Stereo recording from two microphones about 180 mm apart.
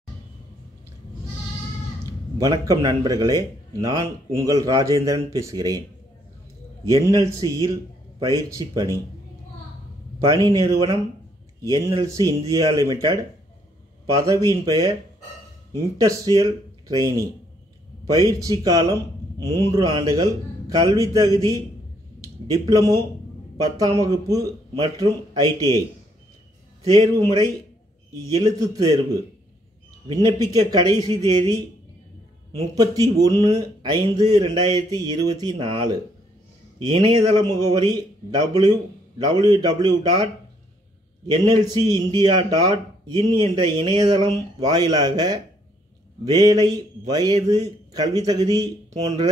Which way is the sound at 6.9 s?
20° right (ahead or behind).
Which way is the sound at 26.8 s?
20° right (ahead or behind).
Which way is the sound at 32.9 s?
20° right (ahead or behind).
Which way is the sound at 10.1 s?
20° right (ahead or behind).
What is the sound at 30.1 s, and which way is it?
A man's voice, 20° right (ahead or behind).